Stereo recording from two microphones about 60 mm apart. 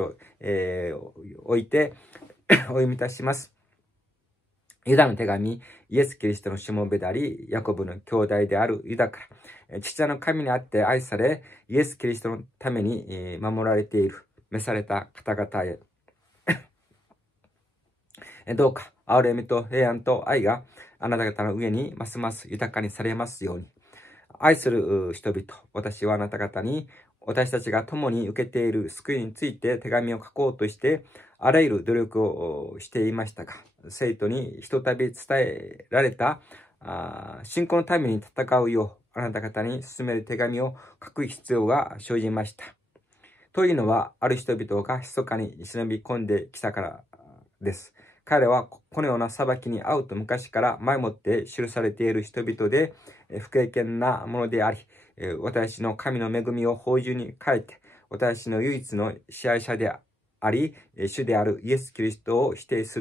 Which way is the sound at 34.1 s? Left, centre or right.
Left.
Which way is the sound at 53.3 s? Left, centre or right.
Left.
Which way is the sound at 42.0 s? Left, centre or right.
Left.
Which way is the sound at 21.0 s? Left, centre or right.
Left.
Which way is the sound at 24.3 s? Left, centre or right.
Left.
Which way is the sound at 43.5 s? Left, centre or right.
Left.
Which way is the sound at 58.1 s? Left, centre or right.
Left.